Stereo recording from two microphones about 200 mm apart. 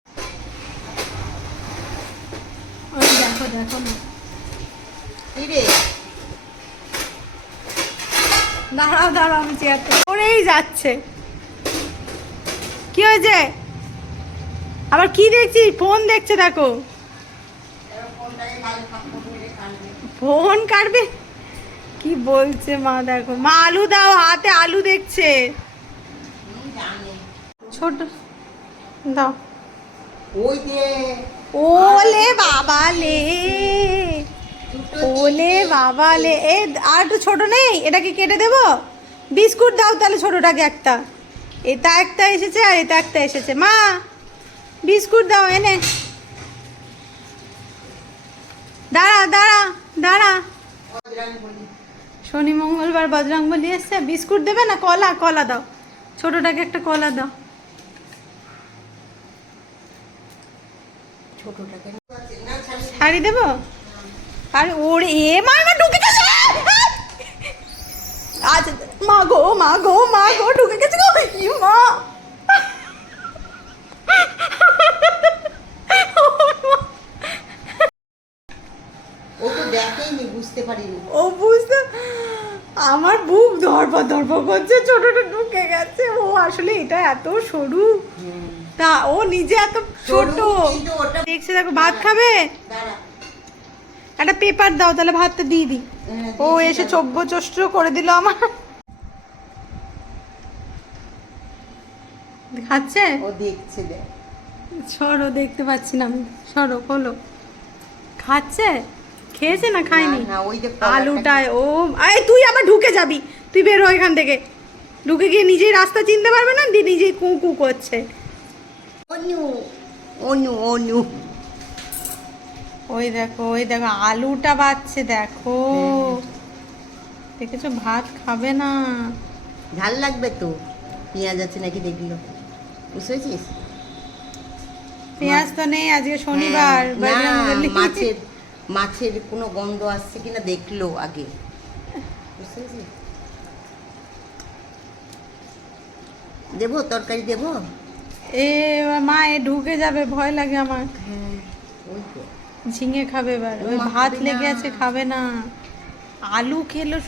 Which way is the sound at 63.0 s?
Centre (ahead or behind).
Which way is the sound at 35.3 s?
10° right (ahead or behind).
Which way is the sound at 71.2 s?
15° left (ahead or behind).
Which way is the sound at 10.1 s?
Centre (ahead or behind).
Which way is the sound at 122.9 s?
Centre (ahead or behind).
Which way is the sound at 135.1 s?
5° right (ahead or behind).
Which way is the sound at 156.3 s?
5° right (ahead or behind).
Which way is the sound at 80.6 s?
20° right (ahead or behind).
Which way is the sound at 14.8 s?
5° right (ahead or behind).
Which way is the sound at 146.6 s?
10° left (ahead or behind).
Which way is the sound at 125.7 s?
5° right (ahead or behind).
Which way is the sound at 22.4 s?
10° right (ahead or behind).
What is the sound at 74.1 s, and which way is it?
Snicker, centre (ahead or behind).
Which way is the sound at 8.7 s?
20° left (ahead or behind).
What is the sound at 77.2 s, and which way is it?
Whimper, centre (ahead or behind).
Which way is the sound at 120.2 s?
15° right (ahead or behind).